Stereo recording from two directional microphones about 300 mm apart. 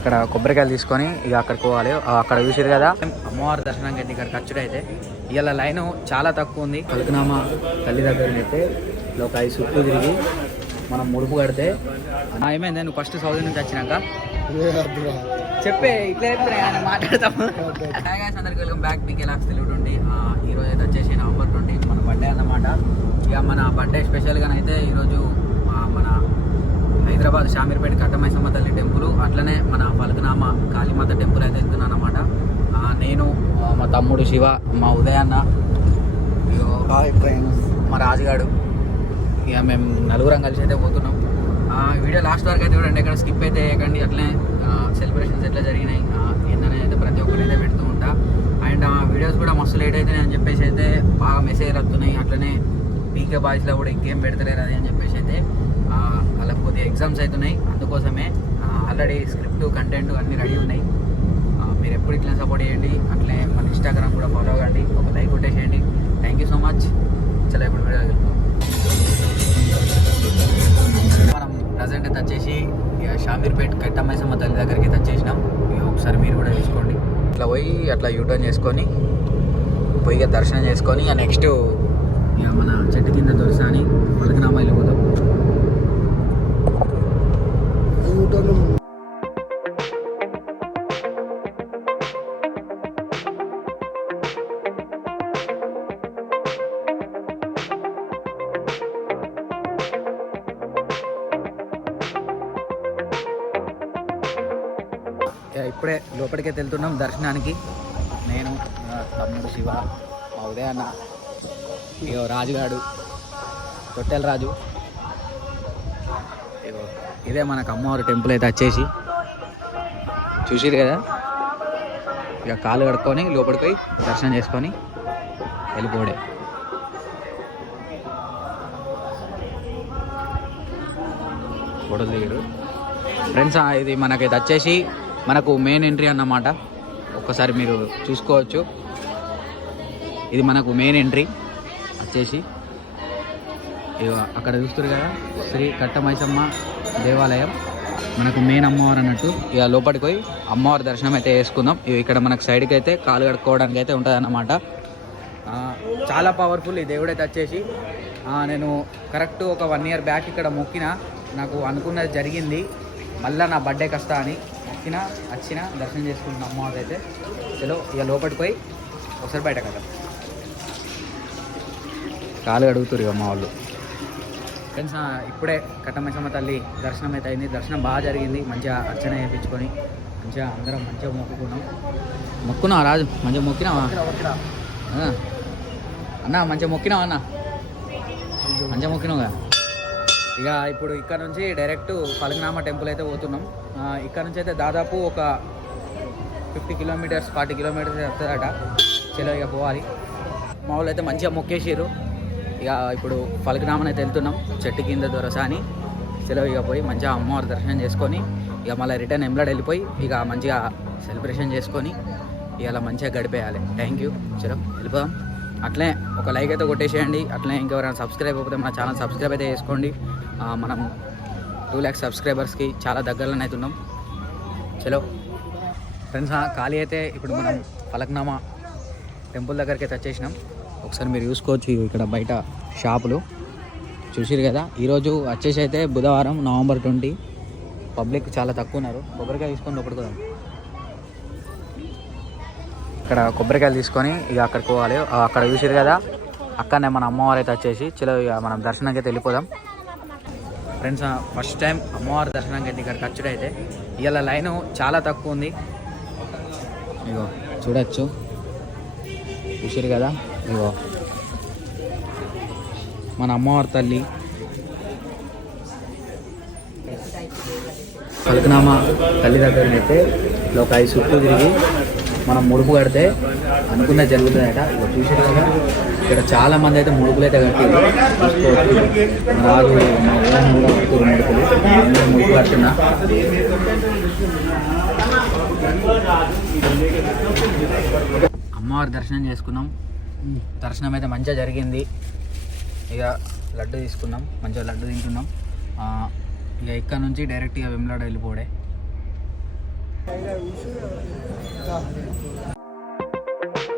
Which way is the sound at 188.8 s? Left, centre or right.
Right.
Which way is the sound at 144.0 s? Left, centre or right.
Centre.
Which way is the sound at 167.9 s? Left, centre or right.
Centre.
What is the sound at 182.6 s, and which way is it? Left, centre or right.
Speech, centre.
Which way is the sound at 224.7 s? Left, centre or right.
Centre.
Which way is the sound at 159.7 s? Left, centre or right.
Centre.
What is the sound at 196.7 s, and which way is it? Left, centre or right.
Speech, centre.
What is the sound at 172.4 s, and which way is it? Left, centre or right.
Speech, centre.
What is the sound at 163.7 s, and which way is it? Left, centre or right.
Speech, centre.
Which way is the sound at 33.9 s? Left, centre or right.
Centre.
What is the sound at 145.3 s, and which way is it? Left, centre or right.
Speech, centre.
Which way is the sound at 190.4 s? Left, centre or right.
Centre.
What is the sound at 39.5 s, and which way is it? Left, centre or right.
Speech, left.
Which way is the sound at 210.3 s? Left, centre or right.
Centre.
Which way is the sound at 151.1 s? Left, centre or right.
Centre.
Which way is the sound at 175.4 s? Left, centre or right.
Centre.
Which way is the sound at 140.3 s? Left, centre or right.
Centre.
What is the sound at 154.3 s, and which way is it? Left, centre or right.
A man's voice, centre.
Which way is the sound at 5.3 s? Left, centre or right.
Centre.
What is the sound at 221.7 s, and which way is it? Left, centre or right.
Speech, centre.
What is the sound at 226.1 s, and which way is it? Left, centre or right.
Speech, centre.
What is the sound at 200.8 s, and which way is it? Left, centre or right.
Speech, centre.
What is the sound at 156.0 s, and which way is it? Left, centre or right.
Speech, centre.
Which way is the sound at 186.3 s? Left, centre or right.
Right.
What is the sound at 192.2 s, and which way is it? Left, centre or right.
Speech, centre.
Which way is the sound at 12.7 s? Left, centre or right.
Centre.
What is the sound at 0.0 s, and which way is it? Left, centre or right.
Speech, centre.